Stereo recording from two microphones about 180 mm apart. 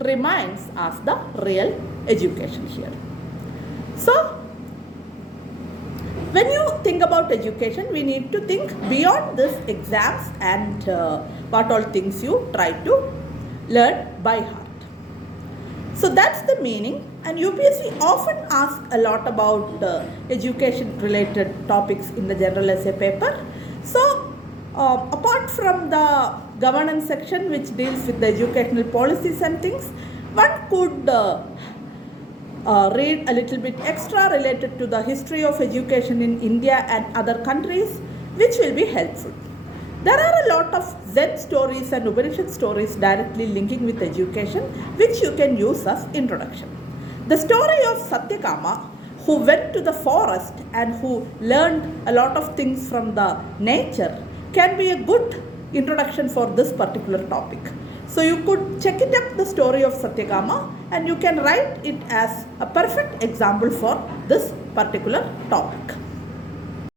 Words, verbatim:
remains as the real education here. So, when you think about education, we need to think beyond this exams and uh, what all things you try to learn by heart. So that's the meaning, and U P S C often asks a lot about uh, education related topics in the general essay paper. So uh, apart from the governance section which deals with the educational policies and things, one could uh, uh, read a little bit extra related to the history of education in India and other countries, which will be helpful. There are a lot of Zen stories and Upanishad stories directly linking with education, which you can use as introduction. The story of Satyakama, who went to the forest and who learned a lot of things from the nature, can be a good introduction for this particular topic. So you could check it up, the story of Satyakama, and you can write it as a perfect example for this particular topic.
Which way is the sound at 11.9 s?
15° left (ahead or behind).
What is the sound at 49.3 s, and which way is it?
A woman's voice, 30° left (ahead or behind).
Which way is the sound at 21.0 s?
20° left (ahead or behind).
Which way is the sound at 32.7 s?
30° left (ahead or behind).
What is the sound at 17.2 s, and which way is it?
A woman's voice, 15° left (ahead or behind).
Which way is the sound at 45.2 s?
15° left (ahead or behind).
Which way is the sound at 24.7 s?
35° left (ahead or behind).